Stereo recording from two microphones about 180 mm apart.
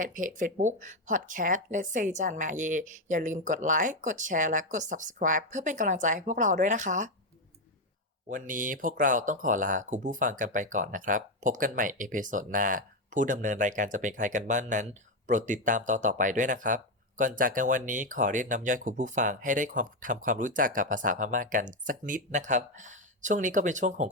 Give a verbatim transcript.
เพจ Facebook Podcast Let's Say จานมาเยอย่าลืมกดไลค์กดแชร์และกด Subscribe เพื่อเป็นกำลังใจให้พวกเราด้วยนะคะวันนี้พวกเราต้องขอลาคุณผู้ฟังกันไปก่อนนะครับพบกันใหม่เอพิโซดหน้าผู้ดำเนินรายการจะเป็นใครกันบ้างนั้นโปรดติดตามต่อต่อไปด้วยนะครับก่อนจากกันวันนี้ขอเรียกน้ำย่อยคุณผู้ฟังให้ได้ความทำความรู้จักกับภาษาพม่ากันสักนิดนะครับช่วงนี้ก็เป็นช่วงของ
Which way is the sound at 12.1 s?
45° right (ahead or behind).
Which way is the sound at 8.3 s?
45° right (ahead or behind).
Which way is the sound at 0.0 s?
45° right (ahead or behind).